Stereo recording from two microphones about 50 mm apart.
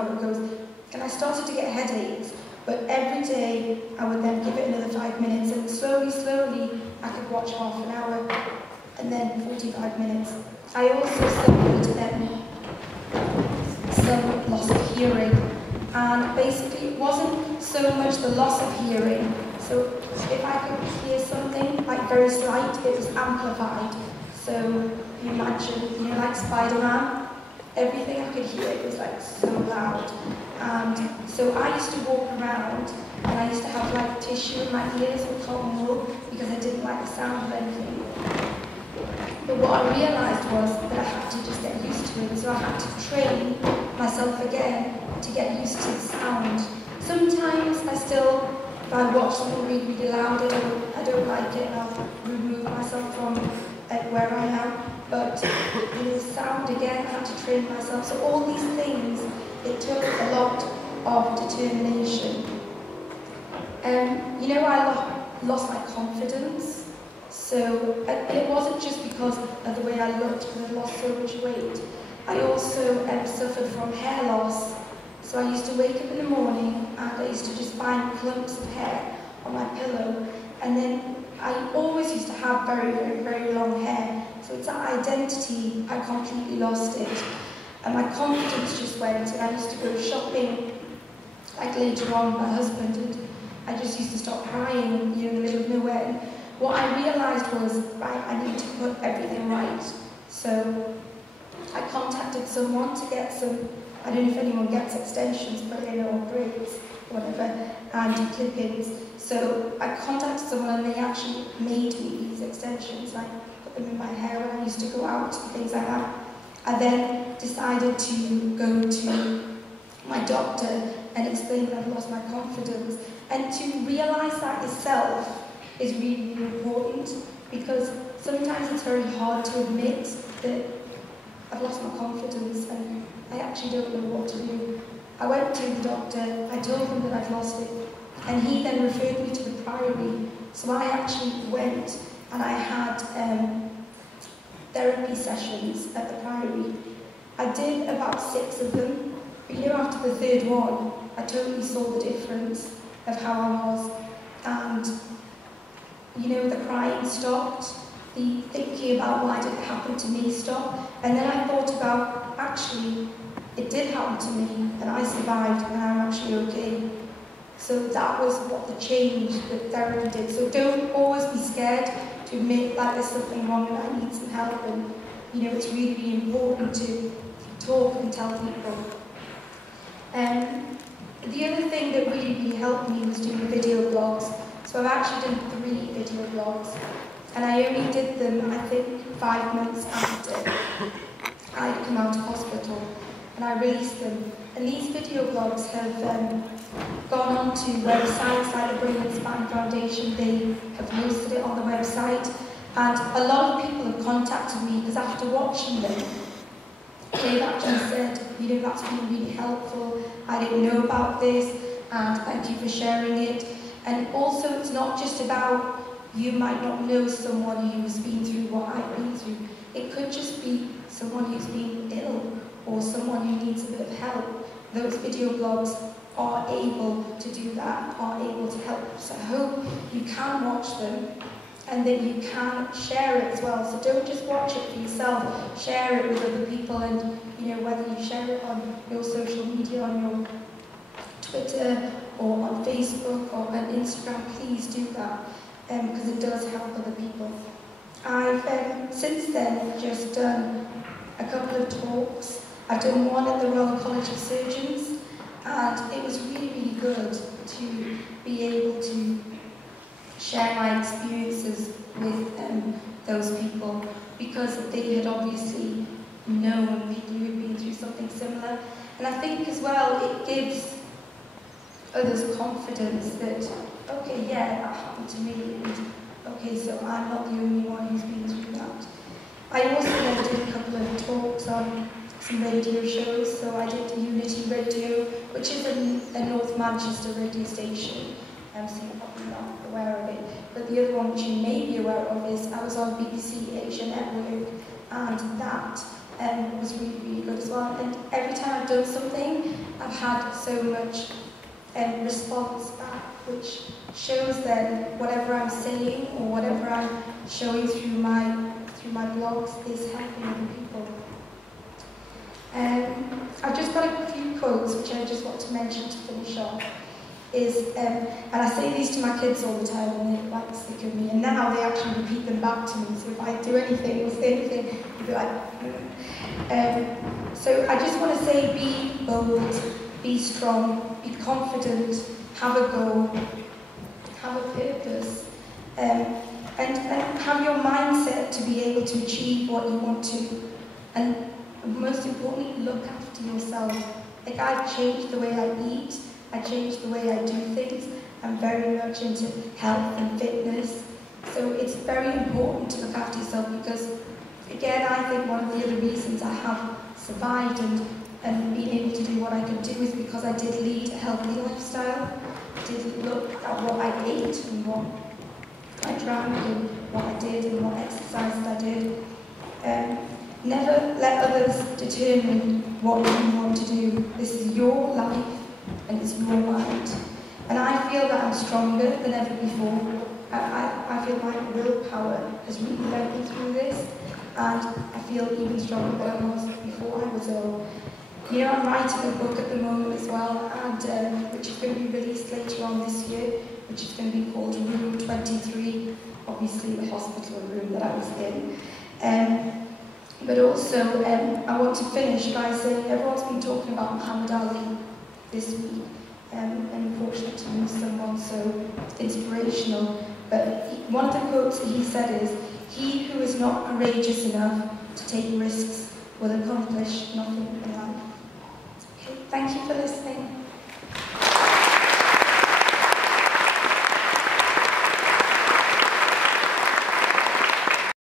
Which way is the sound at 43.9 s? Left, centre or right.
Centre.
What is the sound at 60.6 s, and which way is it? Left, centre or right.
Music, centre.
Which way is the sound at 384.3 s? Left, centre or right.
Centre.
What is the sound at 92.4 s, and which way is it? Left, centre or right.
A woman's voice, centre.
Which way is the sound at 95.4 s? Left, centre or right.
Centre.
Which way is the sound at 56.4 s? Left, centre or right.
Centre.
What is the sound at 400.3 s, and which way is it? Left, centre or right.
A woman's voice, centre.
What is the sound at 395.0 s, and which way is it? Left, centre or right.
A woman's voice, centre.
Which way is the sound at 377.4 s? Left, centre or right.
Centre.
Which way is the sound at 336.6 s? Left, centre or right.
Centre.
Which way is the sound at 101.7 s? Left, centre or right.
Centre.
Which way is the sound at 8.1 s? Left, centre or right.
Centre.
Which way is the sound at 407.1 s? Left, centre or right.
Centre.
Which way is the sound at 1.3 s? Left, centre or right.
Centre.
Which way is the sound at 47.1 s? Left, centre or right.
Centre.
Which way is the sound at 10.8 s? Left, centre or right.
Centre.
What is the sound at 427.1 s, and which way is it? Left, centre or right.
Applause, right.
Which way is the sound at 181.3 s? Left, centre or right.
Centre.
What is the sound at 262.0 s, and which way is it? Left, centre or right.
A woman's voice, centre.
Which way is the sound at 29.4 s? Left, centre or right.
Centre.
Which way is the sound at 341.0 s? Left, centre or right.
Centre.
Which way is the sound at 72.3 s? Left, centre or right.
Centre.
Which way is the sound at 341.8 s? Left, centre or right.
Centre.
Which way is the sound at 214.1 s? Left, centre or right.
Centre.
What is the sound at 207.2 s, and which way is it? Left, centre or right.
A woman's voice, centre.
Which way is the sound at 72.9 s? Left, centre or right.
Centre.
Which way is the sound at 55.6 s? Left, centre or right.
Right.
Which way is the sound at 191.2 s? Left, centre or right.
Centre.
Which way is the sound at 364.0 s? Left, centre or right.
Centre.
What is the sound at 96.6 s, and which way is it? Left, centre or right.
A woman's voice, centre.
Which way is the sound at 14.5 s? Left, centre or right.
Centre.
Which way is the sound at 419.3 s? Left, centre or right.
Centre.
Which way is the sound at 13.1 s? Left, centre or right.
Centre.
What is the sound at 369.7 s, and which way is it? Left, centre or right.
A woman's voice, centre.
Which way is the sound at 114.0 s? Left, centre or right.
Centre.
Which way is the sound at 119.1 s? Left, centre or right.
Centre.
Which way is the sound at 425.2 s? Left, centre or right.
Centre.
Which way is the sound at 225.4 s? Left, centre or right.
Centre.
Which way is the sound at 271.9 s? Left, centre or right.
Centre.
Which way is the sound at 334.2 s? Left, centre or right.
Centre.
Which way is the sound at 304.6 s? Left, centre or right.
Centre.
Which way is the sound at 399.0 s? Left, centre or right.
Centre.